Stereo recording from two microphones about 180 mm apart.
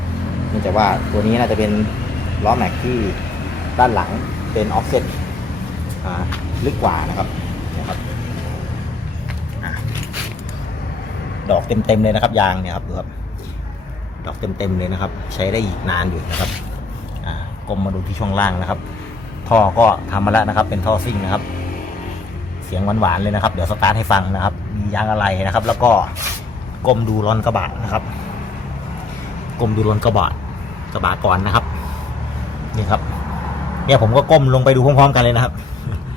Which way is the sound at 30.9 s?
25° left (ahead or behind).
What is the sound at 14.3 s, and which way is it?
A man's voice, 20° left (ahead or behind).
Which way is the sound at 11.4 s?
35° left (ahead or behind).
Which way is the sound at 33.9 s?
25° left (ahead or behind).